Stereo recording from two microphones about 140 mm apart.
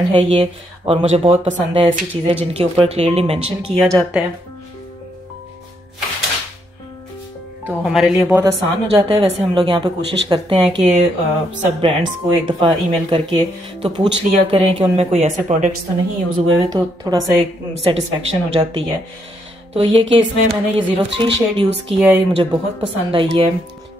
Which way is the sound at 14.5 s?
45° right (ahead or behind).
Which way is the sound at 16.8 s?
30° right (ahead or behind).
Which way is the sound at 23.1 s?
40° right (ahead or behind).